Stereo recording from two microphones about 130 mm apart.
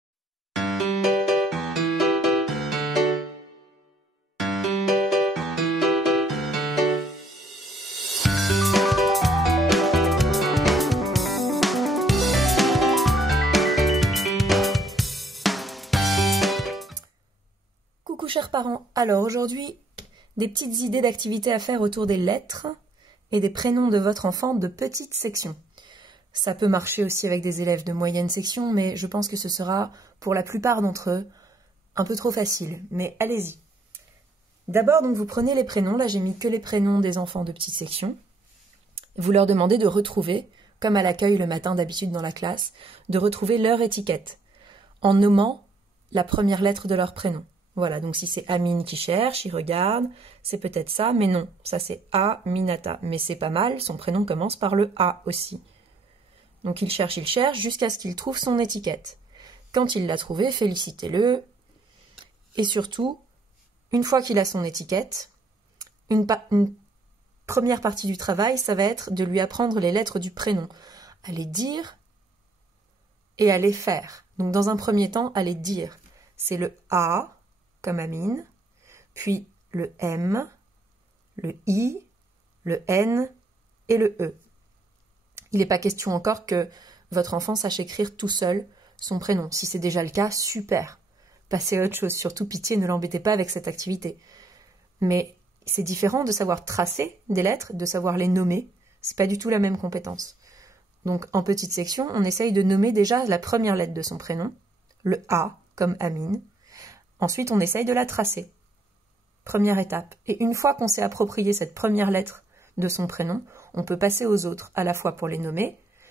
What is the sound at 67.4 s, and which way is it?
Speech, 25° right (ahead or behind).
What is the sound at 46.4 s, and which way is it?
Speech, 35° right (ahead or behind).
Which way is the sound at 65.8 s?
30° right (ahead or behind).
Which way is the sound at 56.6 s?
45° right (ahead or behind).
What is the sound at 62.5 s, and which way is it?
A woman's voice, 35° right (ahead or behind).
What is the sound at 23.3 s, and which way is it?
A woman's voice, 30° right (ahead or behind).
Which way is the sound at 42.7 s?
45° right (ahead or behind).